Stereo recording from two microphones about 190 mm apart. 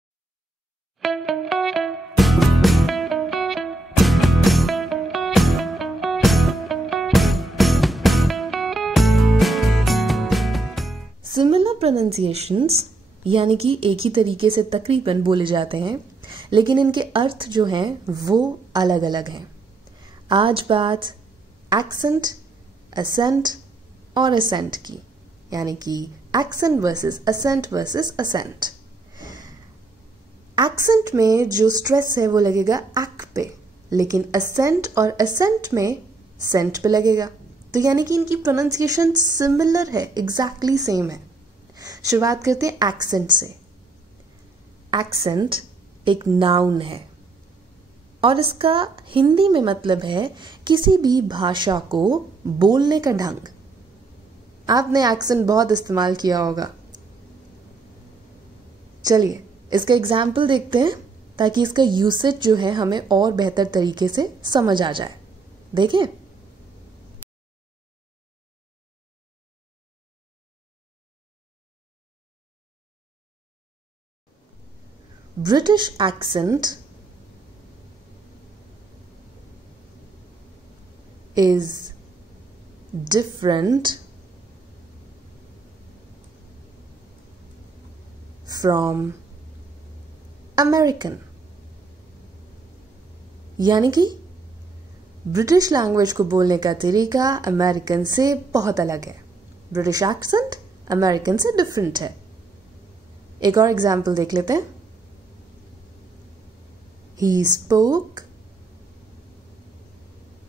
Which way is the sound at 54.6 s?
20° right (ahead or behind).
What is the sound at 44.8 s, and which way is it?
A woman's voice, 25° right (ahead or behind).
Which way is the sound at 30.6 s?
20° right (ahead or behind).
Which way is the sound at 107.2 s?
20° right (ahead or behind).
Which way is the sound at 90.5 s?
20° right (ahead or behind).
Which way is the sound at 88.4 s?
20° right (ahead or behind).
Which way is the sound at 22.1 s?
20° right (ahead or behind).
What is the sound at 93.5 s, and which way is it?
Speech, 20° right (ahead or behind).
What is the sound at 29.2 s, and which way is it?
Sniff, 20° right (ahead or behind).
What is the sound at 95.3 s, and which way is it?
Speech, 20° right (ahead or behind).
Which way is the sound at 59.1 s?
20° right (ahead or behind).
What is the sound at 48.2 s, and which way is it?
A woman's voice, 30° right (ahead or behind).